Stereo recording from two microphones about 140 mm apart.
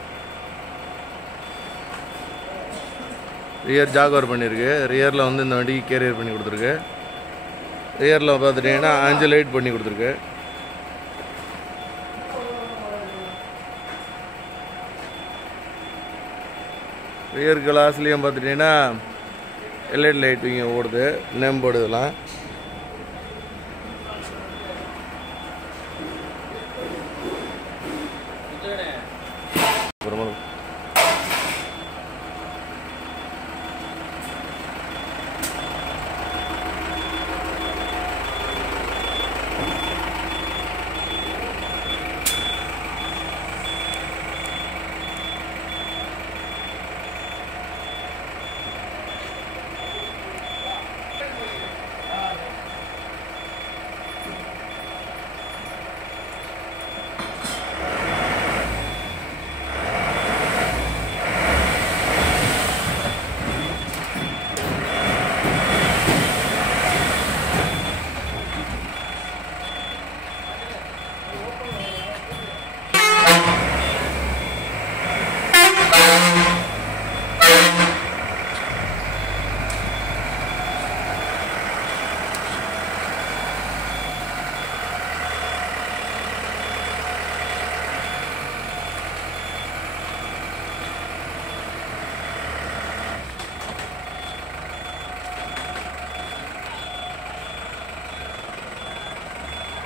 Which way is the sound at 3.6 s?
Centre (ahead or behind).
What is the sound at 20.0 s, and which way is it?
A man's voice, 15° right (ahead or behind).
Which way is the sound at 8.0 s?
Centre (ahead or behind).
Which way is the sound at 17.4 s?
15° right (ahead or behind).